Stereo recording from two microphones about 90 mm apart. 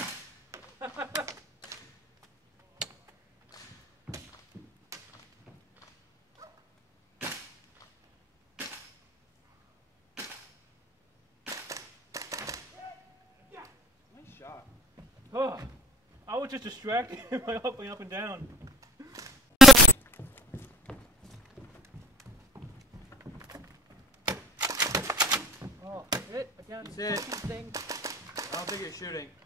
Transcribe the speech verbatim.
Shot. Oh, I was just distracted by hopping up and down. Oh, hit again. That's it. Thing. I don't think you're shooting.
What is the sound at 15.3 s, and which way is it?
A man's voice, 40° right (ahead or behind).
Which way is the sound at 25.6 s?
35° right (ahead or behind).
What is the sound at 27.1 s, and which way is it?
Speech, 40° right (ahead or behind).